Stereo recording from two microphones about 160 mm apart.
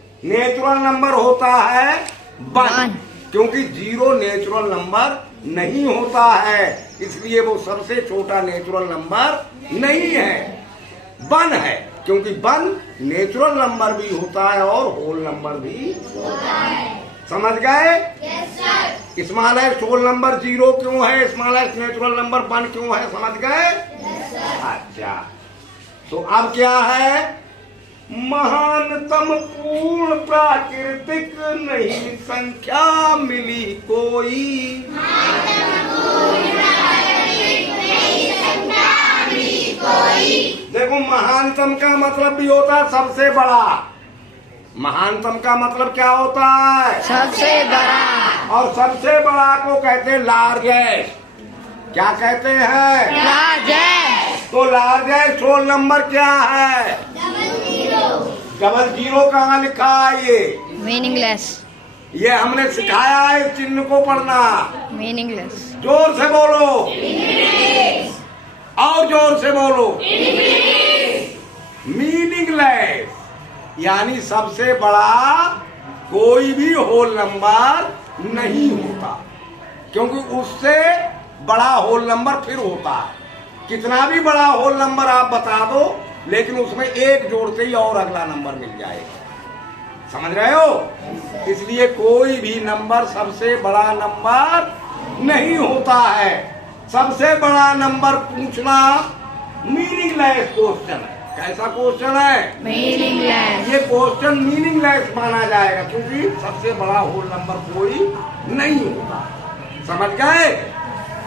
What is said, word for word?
Natural number होता है one, क्योंकि जीरो नेचुरल नंबर नहीं होता है, इसलिए वो सबसे छोटा नेचुरल नंबर नहीं है, वन है, क्योंकि वन नेचुरल नंबर भी होता है और होल नंबर भी होता है। समझ गए? yes, small S whole number zero क्यों है, small S natural number one क्यों है, समझ गए? yes, अच्छा, तो अब क्या है? महानतम पूर्ण प्राकृतिक नहीं संख्या मिली कोई, देखो महानतम का मतलब भी होता है सबसे बड़ा, महानतम का मतलब क्या होता है? सबसे बड़ा, और सबसे बड़ा को कहते हैं लार्जेस्ट। क्या कहते हैं? लार्जेस्ट। तो लार्जेस्ट होल नंबर क्या है? Double zero. डबल जीरो कहाँ लिखा है? ये मीनिंगलेस, ये हमने सिखाया है इस चिन्ह को पढ़ना। मीनिंगलेस। जोर से बोलो, और जोर से बोलो, मीनिंगलेस, यानी सबसे बड़ा कोई भी होल नंबर नहीं होता, क्योंकि उससे बड़ा होल नंबर फिर होता है। कितना भी बड़ा होल नंबर आप बता दो, लेकिन उसमें एक जोड़ते ही और अगला नंबर मिल जाएगा। समझ रहे हो? इसलिए कोई भी नंबर सबसे बड़ा नंबर नहीं होता है। सबसे बड़ा नंबर पूछना मीनिंगलेस क्वेश्चन है। कैसा क्वेश्चन है? मीनिंगलेस। ये क्वेश्चन मीनिंगलेस माना जाएगा, क्योंकि सबसे बड़ा होल नंबर कोई नहीं होता। समझ गए?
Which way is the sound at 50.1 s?
30° left (ahead or behind).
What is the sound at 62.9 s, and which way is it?
A man's voice, 15° left (ahead or behind).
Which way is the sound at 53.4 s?
Centre (ahead or behind).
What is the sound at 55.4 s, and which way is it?
A man's voice, 15° left (ahead or behind).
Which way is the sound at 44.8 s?
25° left (ahead or behind).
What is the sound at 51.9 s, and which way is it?
A man's voice, 30° left (ahead or behind).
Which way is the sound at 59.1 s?
10° left (ahead or behind).